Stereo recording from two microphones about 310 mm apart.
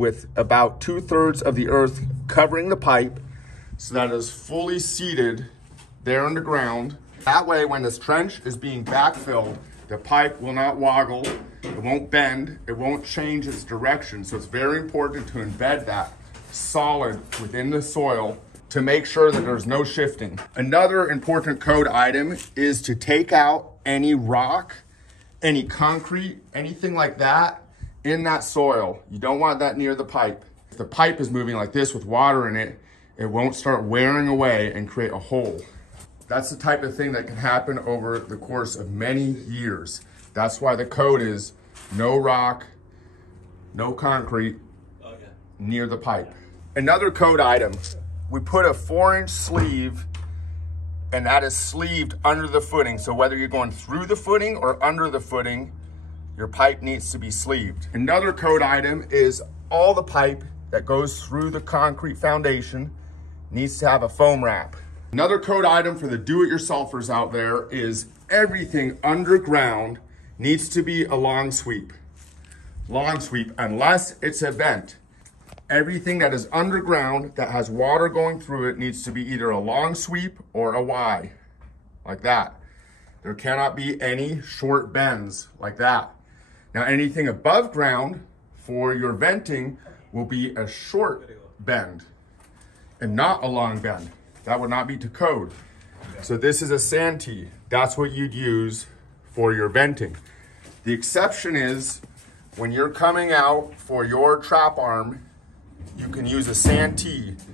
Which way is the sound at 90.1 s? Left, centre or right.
Centre.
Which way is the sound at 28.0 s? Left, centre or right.
Centre.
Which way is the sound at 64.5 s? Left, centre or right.
Centre.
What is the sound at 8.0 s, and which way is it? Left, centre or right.
Speech, centre.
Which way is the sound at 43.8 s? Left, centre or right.
Centre.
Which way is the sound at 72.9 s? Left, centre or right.
Centre.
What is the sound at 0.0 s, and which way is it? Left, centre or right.
Speech, centre.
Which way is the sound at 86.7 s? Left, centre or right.
Centre.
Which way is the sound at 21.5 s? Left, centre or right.
Centre.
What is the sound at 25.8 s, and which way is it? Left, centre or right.
Speech, centre.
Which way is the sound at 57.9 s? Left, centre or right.
Centre.